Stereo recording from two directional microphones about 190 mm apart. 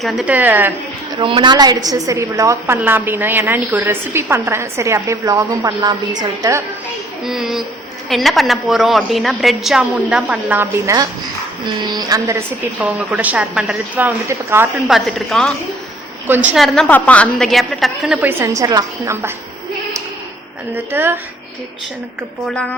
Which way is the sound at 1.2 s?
25° right (ahead or behind).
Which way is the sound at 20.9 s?
10° right (ahead or behind).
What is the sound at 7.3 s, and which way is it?
A woman's voice, centre (ahead or behind).